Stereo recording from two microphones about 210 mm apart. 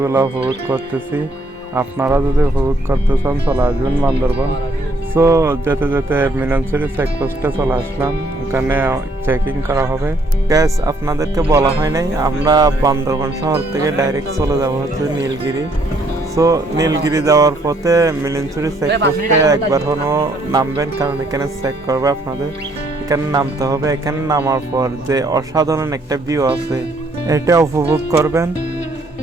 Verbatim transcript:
এগুলো উপভোগ করতেছি। আপনারা যদি উপভোগ করতে চান চলে আসবেন বান্দরবান। সো যেতে যেতে মিলনচুরি চেকপোস্টে চলে আসলাম, ওখানে চেকিং করা হবে। গ্যাস আপনাদেরকে বলা হয় নাই, আমরা বান্দরবান শহর থেকে ডাইরেক্ট চলে যাব হচ্ছে নীলগিরি। সো নীলগিরি যাওয়ার পথে মিলনচুরি চেকপোস্টে একবার হলেও নামবেন, কারণ এখানে চেক করবে আপনাদের। এখানে নামতে হবে। এখানে নামার পর যে অসাধারণ একটা ভিউ আছে এটা উপভোগ করবেন।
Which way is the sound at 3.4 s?
10° right (ahead or behind).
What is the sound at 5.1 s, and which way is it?
Speech, 15° right (ahead or behind).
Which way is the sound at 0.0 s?
10° right (ahead or behind).